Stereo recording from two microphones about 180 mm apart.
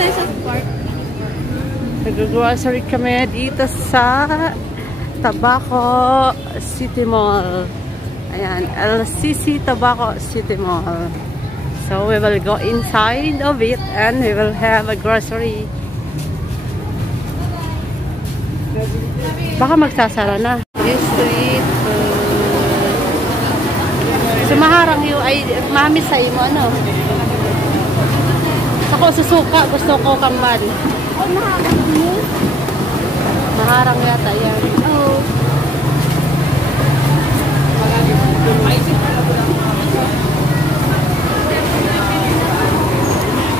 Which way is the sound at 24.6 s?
5° right (ahead or behind).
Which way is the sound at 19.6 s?
5° left (ahead or behind).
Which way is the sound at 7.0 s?
25° left (ahead or behind).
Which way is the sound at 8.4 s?
15° left (ahead or behind).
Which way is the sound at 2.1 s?
5° right (ahead or behind).